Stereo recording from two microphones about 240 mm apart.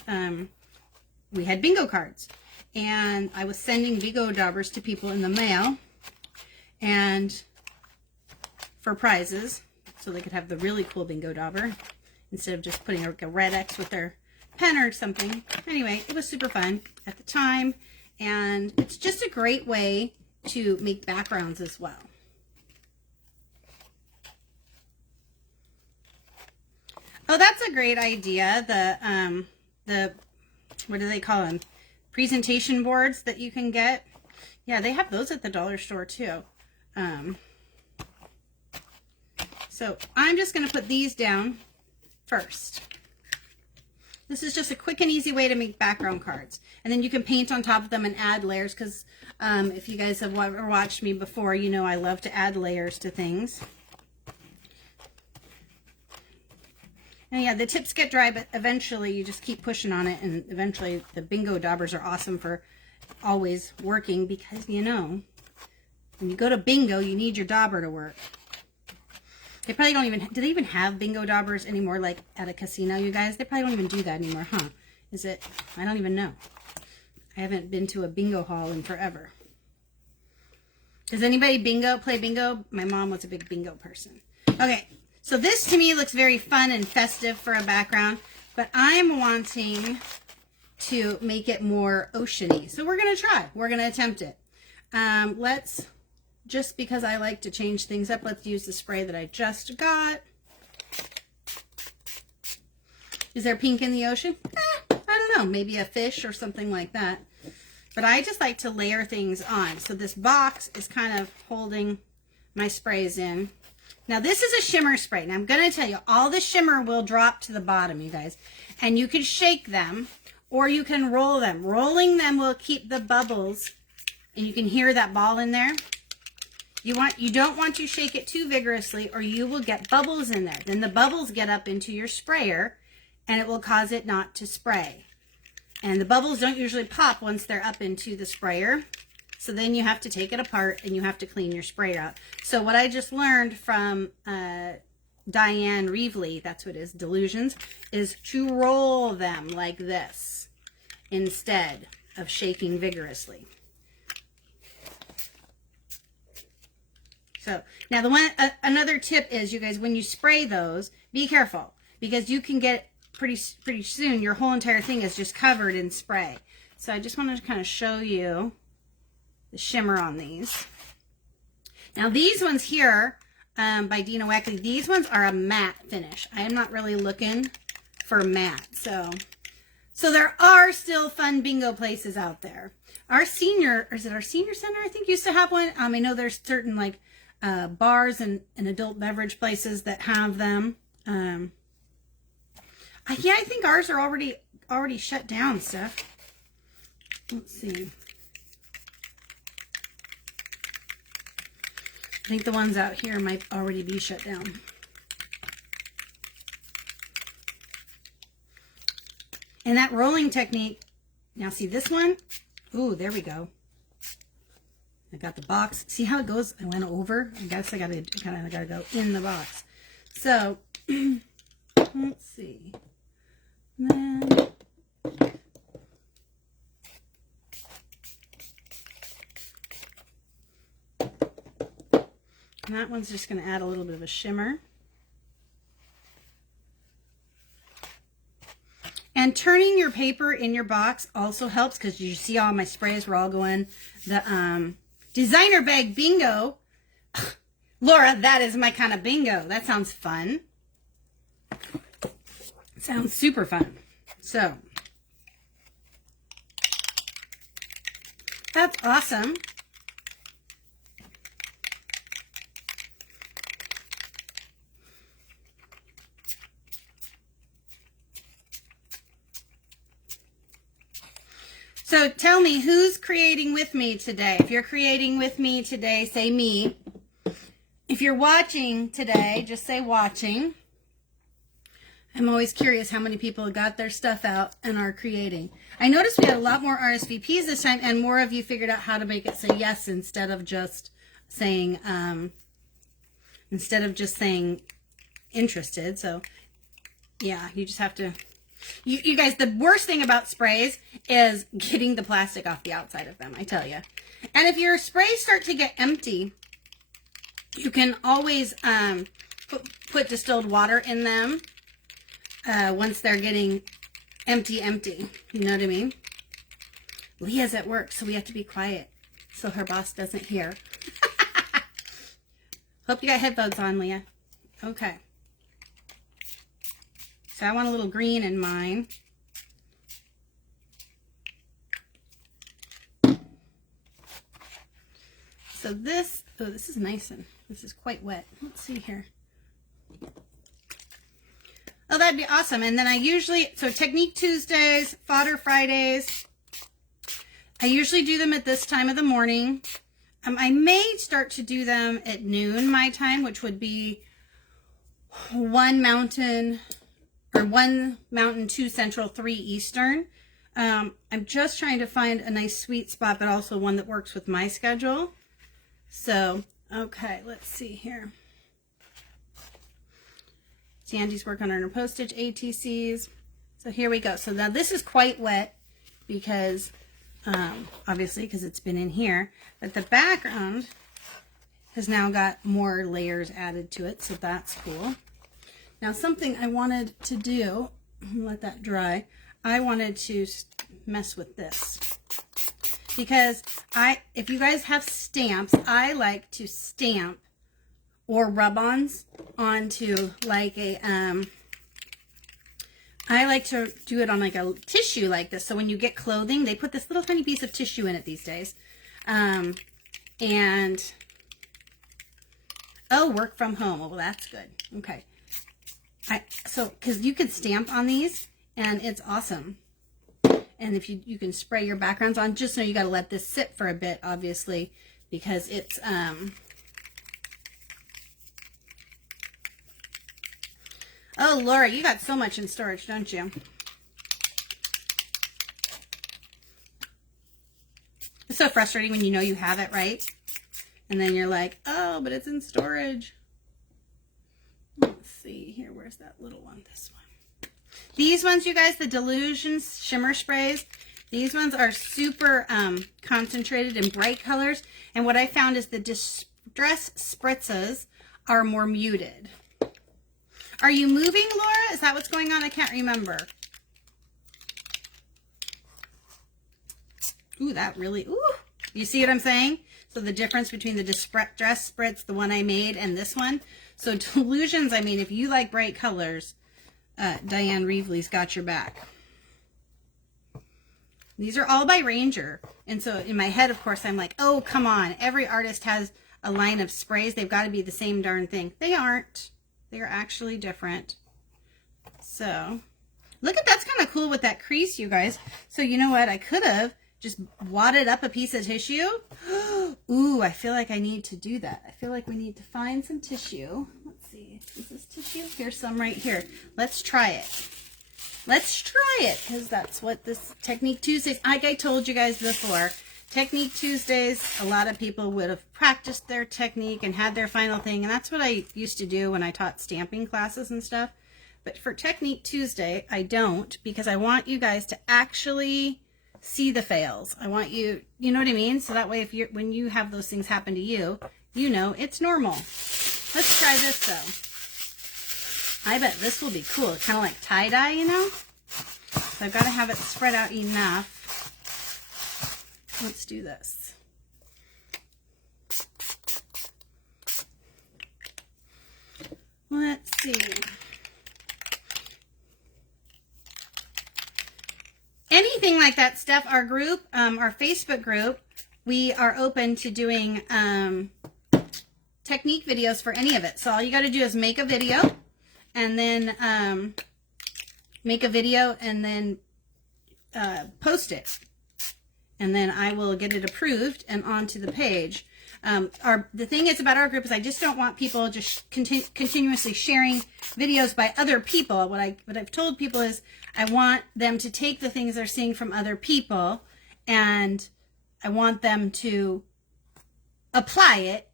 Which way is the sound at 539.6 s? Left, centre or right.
Left.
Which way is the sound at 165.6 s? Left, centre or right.
Left.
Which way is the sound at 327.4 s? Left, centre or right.
Left.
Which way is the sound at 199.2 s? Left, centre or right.
Left.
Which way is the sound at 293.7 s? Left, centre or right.
Left.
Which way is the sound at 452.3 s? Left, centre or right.
Left.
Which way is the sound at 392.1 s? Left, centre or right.
Left.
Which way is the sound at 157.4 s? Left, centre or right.
Left.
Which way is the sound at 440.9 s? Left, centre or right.
Left.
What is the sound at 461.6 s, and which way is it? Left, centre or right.
Speech, left.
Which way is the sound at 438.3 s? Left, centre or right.
Left.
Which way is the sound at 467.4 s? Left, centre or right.
Left.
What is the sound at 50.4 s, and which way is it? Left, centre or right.
Speech, left.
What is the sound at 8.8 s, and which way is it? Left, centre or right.
A woman's voice, left.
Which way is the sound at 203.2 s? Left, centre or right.
Left.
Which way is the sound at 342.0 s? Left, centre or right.
Left.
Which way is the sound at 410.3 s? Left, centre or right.
Left.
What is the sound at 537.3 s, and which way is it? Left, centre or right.
Chopping, left.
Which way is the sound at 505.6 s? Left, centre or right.
Left.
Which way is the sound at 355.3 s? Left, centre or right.
Left.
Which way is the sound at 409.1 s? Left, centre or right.
Left.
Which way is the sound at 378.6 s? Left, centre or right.
Left.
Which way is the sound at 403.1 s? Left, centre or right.
Left.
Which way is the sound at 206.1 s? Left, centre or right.
Left.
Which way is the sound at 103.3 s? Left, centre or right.
Left.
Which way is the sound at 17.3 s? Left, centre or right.
Left.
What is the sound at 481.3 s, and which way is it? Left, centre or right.
A woman's voice, left.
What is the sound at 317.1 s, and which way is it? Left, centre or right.
Speech, left.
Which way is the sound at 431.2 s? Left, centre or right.
Left.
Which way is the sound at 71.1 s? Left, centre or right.
Left.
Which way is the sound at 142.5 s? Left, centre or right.
Left.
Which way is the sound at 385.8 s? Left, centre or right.
Left.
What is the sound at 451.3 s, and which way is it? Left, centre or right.
Speech, left.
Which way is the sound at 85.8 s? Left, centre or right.
Left.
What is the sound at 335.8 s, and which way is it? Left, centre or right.
A woman's voice, left.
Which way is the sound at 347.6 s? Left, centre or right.
Left.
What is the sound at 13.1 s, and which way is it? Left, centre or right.
Speech, left.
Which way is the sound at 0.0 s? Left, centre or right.
Left.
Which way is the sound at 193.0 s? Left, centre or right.
Left.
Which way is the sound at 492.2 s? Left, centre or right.
Left.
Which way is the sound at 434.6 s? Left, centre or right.
Left.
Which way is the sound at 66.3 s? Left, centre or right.
Left.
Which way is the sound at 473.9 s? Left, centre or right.
Left.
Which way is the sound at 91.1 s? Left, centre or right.
Left.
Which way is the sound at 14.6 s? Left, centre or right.
Left.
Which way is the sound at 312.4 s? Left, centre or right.
Left.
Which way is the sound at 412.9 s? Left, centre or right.
Left.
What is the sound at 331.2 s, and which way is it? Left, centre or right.
Finger snapping, left.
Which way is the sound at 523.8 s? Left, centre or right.
Left.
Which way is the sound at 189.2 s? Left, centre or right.
Left.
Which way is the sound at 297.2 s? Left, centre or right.
Left.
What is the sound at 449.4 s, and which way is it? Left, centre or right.
Speech, left.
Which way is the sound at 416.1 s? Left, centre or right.
Left.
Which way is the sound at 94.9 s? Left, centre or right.
Left.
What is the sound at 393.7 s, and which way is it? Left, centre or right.
A woman's voice, left.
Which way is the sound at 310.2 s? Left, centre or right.
Left.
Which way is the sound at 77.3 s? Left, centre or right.
Left.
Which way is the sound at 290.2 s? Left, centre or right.
Left.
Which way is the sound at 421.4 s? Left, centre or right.
Left.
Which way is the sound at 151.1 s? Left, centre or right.
Left.